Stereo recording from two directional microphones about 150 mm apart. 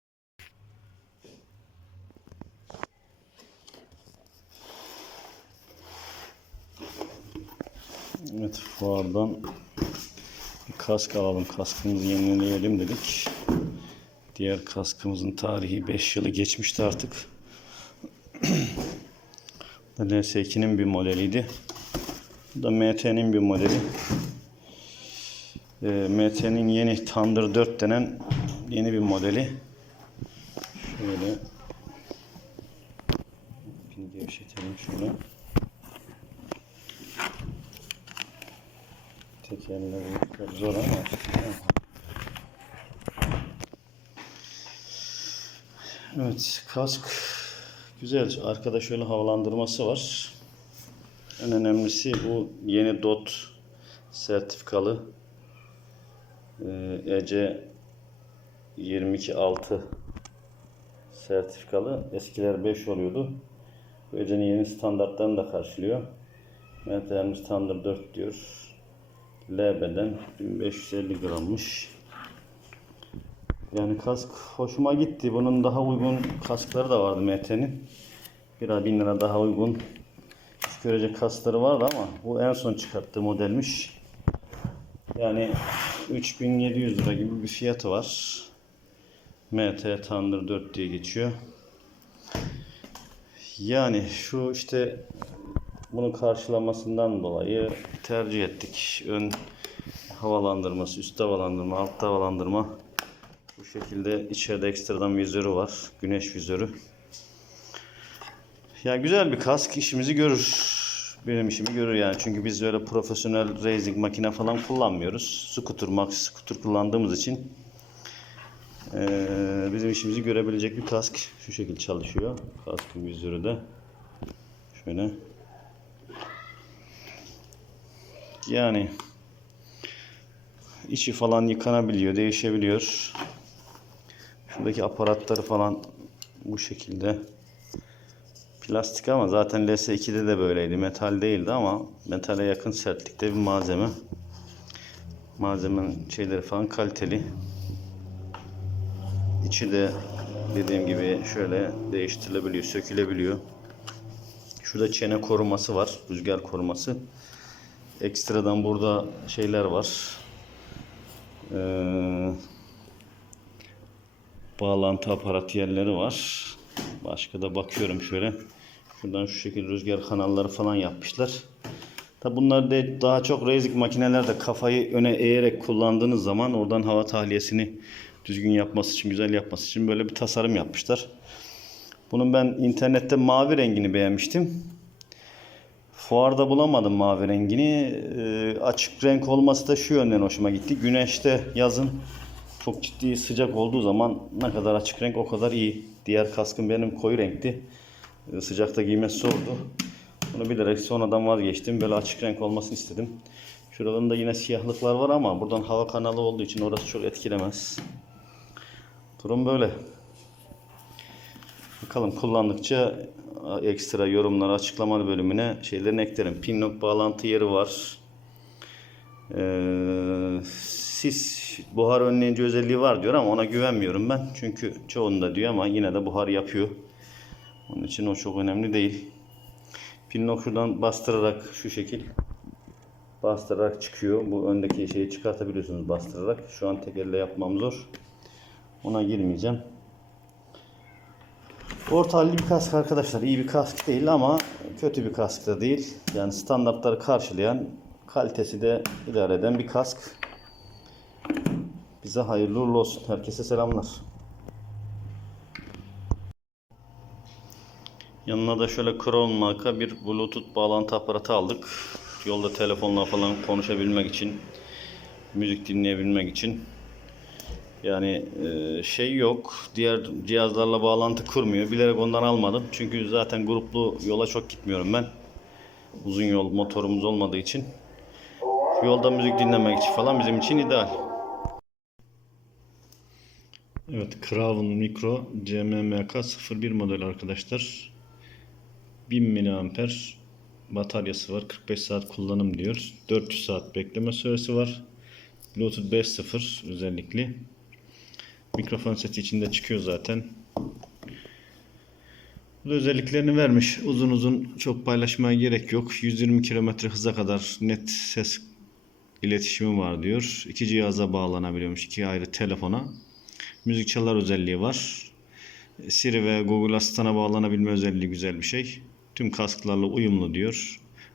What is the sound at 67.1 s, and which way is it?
Speech, 15° right (ahead or behind).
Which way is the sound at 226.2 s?
25° right (ahead or behind).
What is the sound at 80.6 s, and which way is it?
Speech, 15° right (ahead or behind).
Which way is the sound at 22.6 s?
35° right (ahead or behind).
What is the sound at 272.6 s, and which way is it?
Speech, 25° right (ahead or behind).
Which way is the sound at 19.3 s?
35° right (ahead or behind).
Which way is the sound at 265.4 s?
15° right (ahead or behind).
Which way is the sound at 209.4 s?
20° right (ahead or behind).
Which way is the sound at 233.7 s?
15° right (ahead or behind).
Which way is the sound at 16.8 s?
30° right (ahead or behind).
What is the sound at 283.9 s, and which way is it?
Speech, 25° right (ahead or behind).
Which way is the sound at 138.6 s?
15° right (ahead or behind).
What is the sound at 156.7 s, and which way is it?
Speech, 25° right (ahead or behind).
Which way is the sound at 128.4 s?
20° right (ahead or behind).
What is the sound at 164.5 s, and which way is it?
Speech, 40° right (ahead or behind).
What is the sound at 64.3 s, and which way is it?
Speech, 15° right (ahead or behind).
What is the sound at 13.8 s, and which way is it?
Speech, 30° right (ahead or behind).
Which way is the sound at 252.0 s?
30° right (ahead or behind).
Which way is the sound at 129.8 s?
35° right (ahead or behind).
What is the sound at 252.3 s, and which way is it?
Speech, 20° right (ahead or behind).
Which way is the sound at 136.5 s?
25° right (ahead or behind).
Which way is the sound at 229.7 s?
25° right (ahead or behind).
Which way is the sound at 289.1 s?
20° right (ahead or behind).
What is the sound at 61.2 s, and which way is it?
Speech, 15° right (ahead or behind).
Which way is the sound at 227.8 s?
25° right (ahead or behind).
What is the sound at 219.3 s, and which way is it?
Speech, 15° right (ahead or behind).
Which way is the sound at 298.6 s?
25° right (ahead or behind).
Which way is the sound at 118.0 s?
20° right (ahead or behind).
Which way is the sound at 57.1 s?
5° right (ahead or behind).